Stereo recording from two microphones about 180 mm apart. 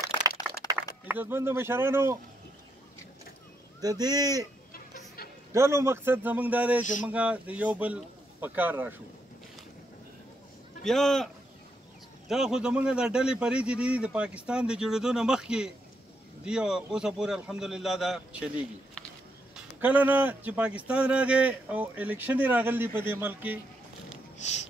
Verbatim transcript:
عزتمندو مشرانو د دې ډلو مقصد زموږ دا دی چې موږ د یو بل په کار راشو. بیا دا خو زموږ د ډلې پریدي دي د پاکستان د جوړېدو نه مخکې دي او اوسه پورې الحمدلله دا چلیږي. کله نه چې پاکستان راغی او الیکشن یې راغلی په دې ملک کې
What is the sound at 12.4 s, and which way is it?
A man's voice, 5° right (ahead or behind).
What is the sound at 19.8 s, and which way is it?
Speech, 10° right (ahead or behind).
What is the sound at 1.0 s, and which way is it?
Speech, 10° right (ahead or behind).